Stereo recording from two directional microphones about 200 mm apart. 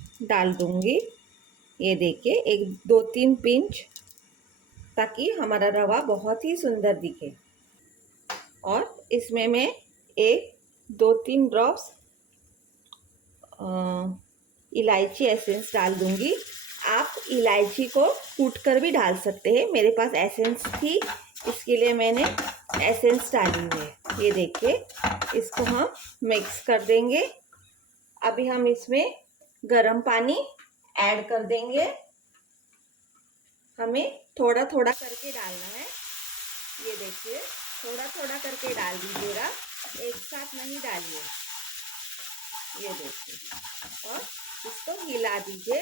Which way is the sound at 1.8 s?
45° right (ahead or behind).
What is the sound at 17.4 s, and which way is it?
Sizzle, 40° right (ahead or behind).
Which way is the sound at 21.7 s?
45° right (ahead or behind).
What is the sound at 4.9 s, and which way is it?
Sizzle, 45° right (ahead or behind).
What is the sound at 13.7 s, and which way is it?
Sizzle, 45° right (ahead or behind).